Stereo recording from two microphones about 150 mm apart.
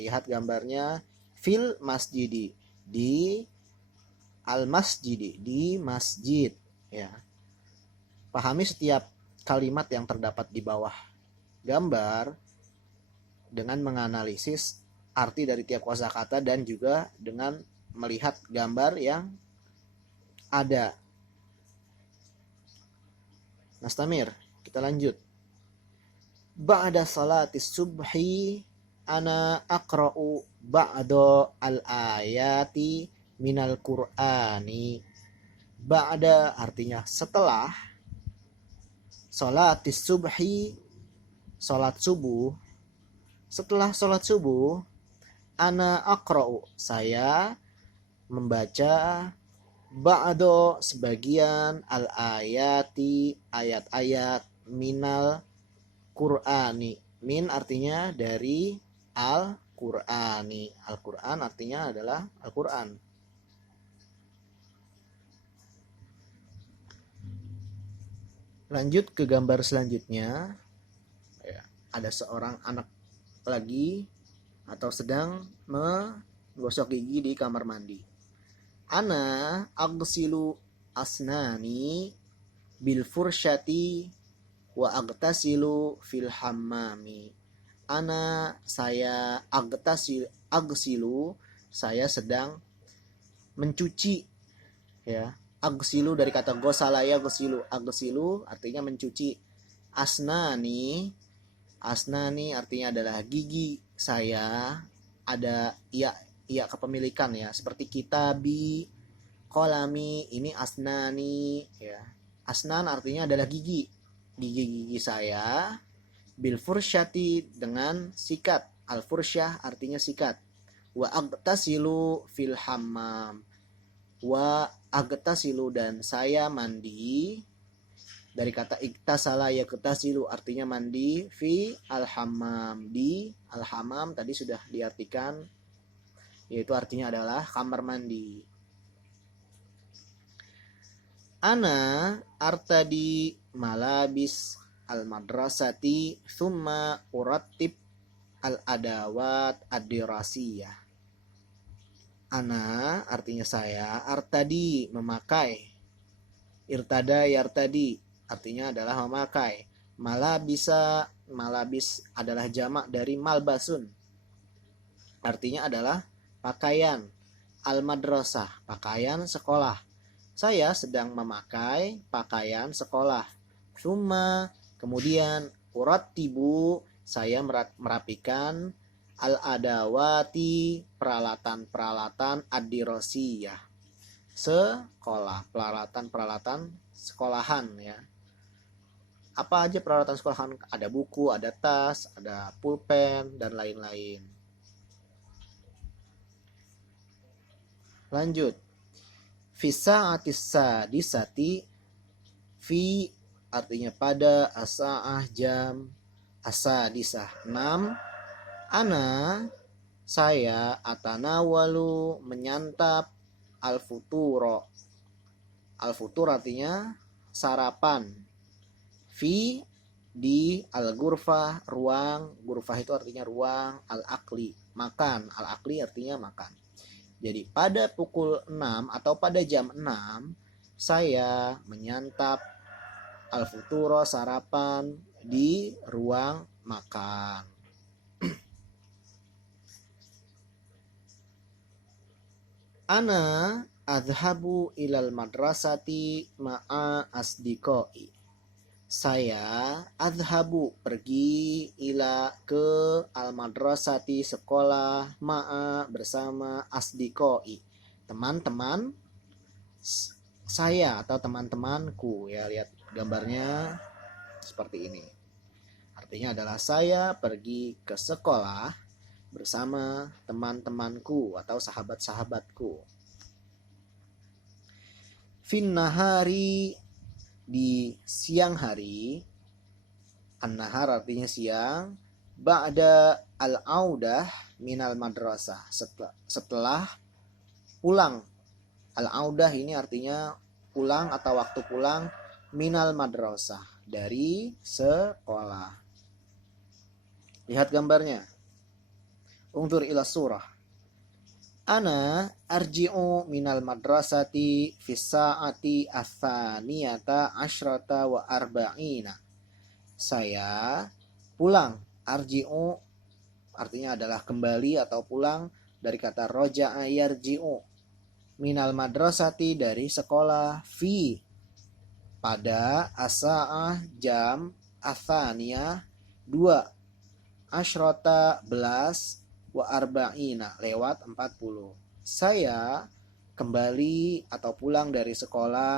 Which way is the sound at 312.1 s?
35° right (ahead or behind).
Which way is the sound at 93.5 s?
30° right (ahead or behind).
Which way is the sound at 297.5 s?
35° right (ahead or behind).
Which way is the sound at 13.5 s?
35° right (ahead or behind).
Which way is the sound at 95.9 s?
30° right (ahead or behind).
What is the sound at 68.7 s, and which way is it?
Speech, 35° right (ahead or behind).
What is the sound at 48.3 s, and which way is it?
Speech, 35° right (ahead or behind).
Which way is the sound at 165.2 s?
35° right (ahead or behind).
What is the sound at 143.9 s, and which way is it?
Speech, 40° right (ahead or behind).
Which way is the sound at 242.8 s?
40° right (ahead or behind).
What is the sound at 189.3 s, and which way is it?
Speech, 35° right (ahead or behind).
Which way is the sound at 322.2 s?
35° right (ahead or behind).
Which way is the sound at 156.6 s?
40° right (ahead or behind).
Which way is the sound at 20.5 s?
35° right (ahead or behind).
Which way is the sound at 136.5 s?
30° right (ahead or behind).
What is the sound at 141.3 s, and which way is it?
Speech, 40° right (ahead or behind).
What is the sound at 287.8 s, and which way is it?
Speech, 30° right (ahead or behind).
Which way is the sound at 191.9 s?
35° right (ahead or behind).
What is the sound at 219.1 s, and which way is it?
Speech, 40° right (ahead or behind).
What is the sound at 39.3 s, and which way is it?
Speech, 40° right (ahead or behind).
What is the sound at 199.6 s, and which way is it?
Speech, 40° right (ahead or behind).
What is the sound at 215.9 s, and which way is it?
Speech, 35° right (ahead or behind).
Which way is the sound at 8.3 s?
35° right (ahead or behind).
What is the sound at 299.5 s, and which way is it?
Speech, 30° right (ahead or behind).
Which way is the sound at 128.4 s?
35° right (ahead or behind).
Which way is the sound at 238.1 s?
30° right (ahead or behind).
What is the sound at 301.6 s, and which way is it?
Speech, 35° right (ahead or behind).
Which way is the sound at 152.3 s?
40° right (ahead or behind).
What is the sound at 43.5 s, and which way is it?
Speech, 35° right (ahead or behind).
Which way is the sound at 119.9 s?
35° right (ahead or behind).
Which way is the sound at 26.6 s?
40° right (ahead or behind).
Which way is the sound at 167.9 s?
35° right (ahead or behind).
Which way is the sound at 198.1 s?
35° right (ahead or behind).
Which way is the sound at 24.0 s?
40° right (ahead or behind).